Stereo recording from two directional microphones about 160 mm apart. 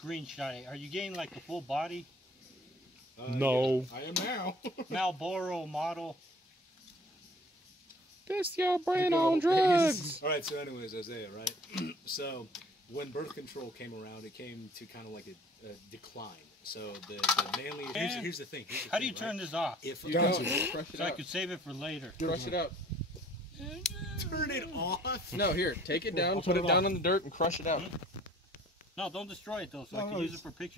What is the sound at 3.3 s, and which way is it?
Speech, 10° right (ahead or behind).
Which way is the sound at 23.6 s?
Centre (ahead or behind).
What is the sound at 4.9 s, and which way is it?
Speech, 5° right (ahead or behind).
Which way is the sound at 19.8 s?
75° left (ahead or behind).